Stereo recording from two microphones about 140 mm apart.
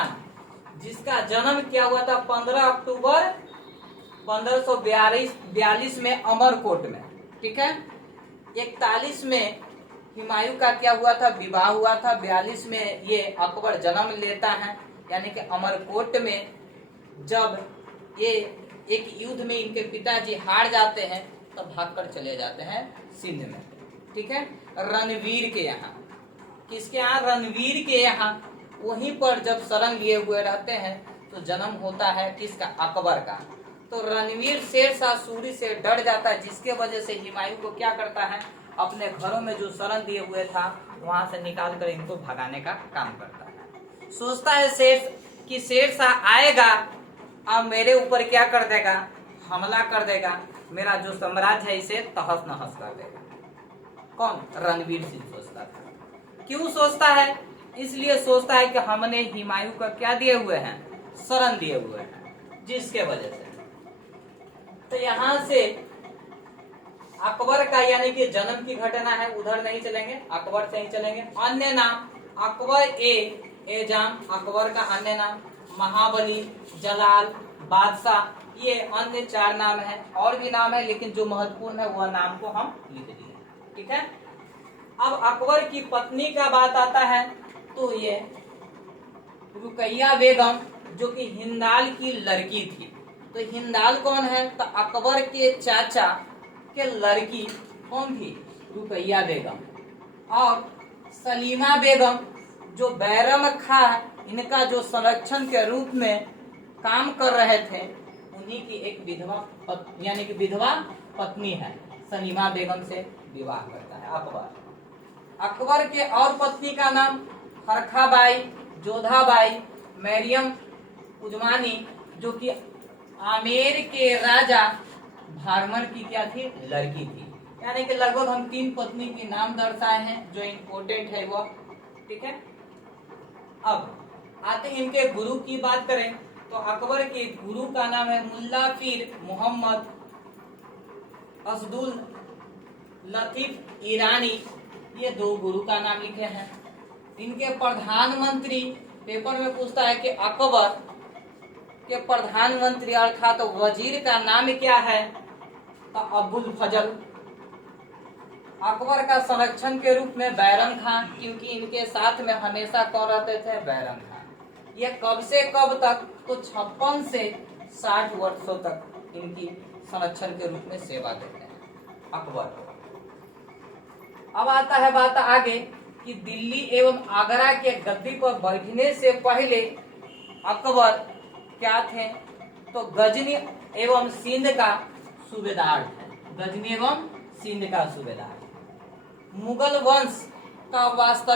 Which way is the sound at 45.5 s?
Centre (ahead or behind).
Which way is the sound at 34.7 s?
25° left (ahead or behind).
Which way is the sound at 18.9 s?
25° left (ahead or behind).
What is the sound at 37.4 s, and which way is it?
A woman's voice, centre (ahead or behind).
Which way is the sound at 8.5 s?
25° left (ahead or behind).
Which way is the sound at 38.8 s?
15° right (ahead or behind).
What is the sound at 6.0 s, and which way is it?
A woman's voice, 25° left (ahead or behind).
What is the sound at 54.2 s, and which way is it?
A woman's voice, 15° left (ahead or behind).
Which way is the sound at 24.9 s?
30° left (ahead or behind).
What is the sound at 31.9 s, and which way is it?
Speech, 30° left (ahead or behind).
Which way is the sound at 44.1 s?
15° right (ahead or behind).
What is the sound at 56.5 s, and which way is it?
A woman's voice, 15° left (ahead or behind).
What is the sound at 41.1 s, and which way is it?
A woman's voice, 5° right (ahead or behind).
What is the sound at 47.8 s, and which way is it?
A woman's voice, 15° left (ahead or behind).